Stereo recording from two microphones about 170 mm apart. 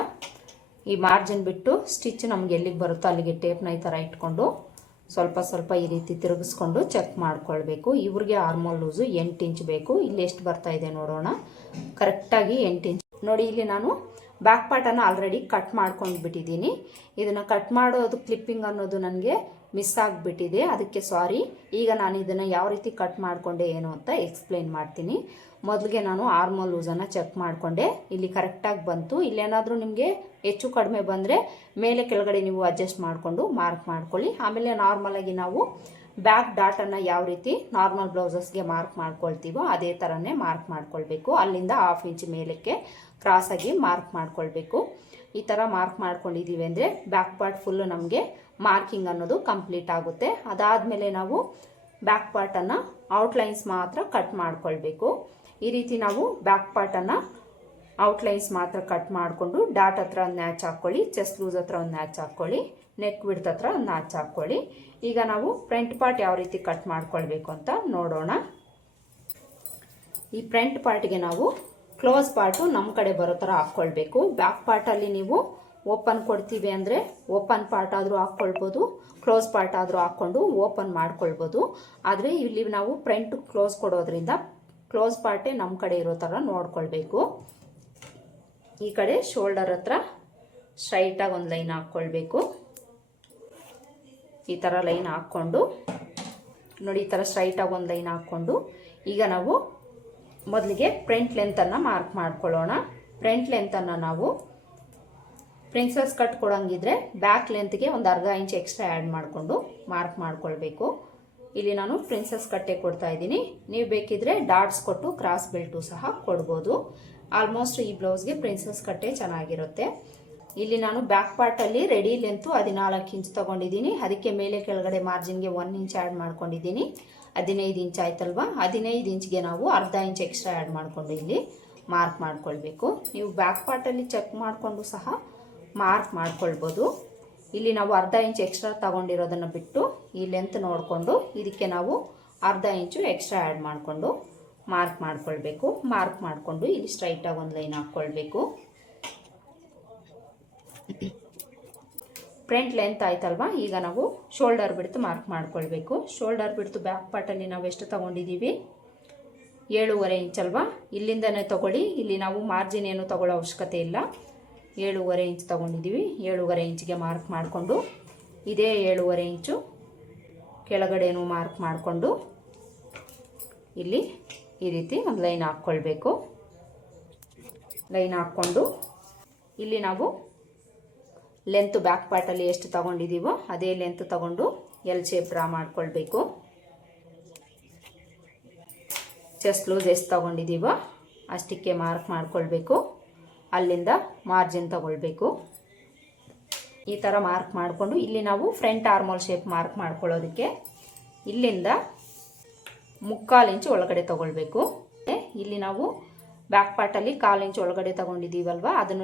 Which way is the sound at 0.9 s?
15° left (ahead or behind).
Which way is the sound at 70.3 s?
15° left (ahead or behind).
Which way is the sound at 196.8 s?
20° left (ahead or behind).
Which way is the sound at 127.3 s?
25° left (ahead or behind).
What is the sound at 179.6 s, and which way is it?
Speech, 10° left (ahead or behind).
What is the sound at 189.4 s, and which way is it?
A woman's voice, 10° left (ahead or behind).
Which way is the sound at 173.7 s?
10° left (ahead or behind).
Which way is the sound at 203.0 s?
10° left (ahead or behind).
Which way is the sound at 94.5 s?
5° left (ahead or behind).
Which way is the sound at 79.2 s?
20° left (ahead or behind).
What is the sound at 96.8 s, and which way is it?
A woman's voice, 10° left (ahead or behind).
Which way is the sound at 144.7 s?
15° left (ahead or behind).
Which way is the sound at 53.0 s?
10° left (ahead or behind).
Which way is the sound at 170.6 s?
10° left (ahead or behind).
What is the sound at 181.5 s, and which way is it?
Speech, 20° left (ahead or behind).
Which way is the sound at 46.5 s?
20° left (ahead or behind).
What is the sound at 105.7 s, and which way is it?
A woman's voice, 20° left (ahead or behind).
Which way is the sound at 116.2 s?
30° left (ahead or behind).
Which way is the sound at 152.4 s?
15° left (ahead or behind).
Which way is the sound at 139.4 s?
20° left (ahead or behind).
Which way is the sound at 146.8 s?
30° left (ahead or behind).